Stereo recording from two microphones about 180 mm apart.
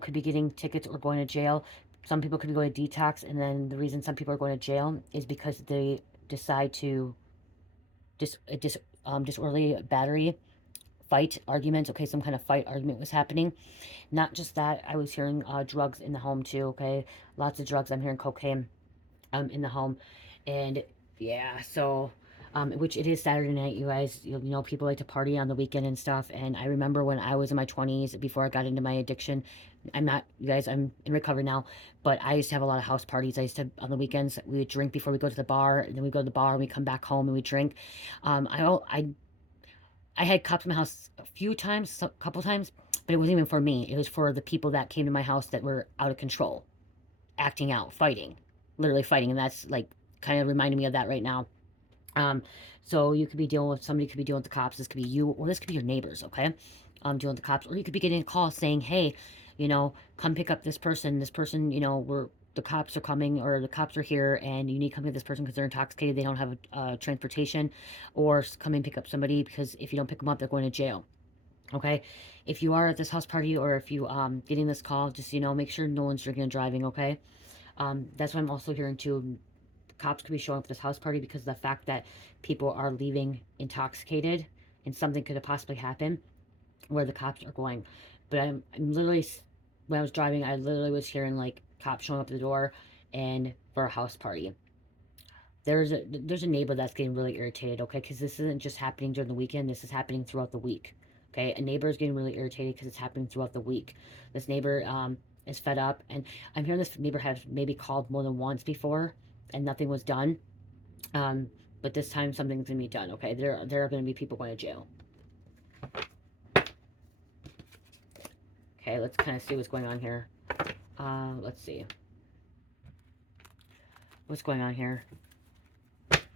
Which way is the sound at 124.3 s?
35° left (ahead or behind).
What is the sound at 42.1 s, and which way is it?
Speech, 40° left (ahead or behind).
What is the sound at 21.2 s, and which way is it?
Speech, 50° left (ahead or behind).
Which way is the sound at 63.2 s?
40° left (ahead or behind).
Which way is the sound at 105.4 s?
35° left (ahead or behind).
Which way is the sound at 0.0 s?
35° left (ahead or behind).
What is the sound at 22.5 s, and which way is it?
Speech, 30° left (ahead or behind).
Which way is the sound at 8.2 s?
35° left (ahead or behind).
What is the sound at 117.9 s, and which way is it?
Shuffling cards, 20° left (ahead or behind).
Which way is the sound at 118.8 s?
35° left (ahead or behind).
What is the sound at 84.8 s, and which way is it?
Speech, 35° left (ahead or behind).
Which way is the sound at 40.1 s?
40° left (ahead or behind).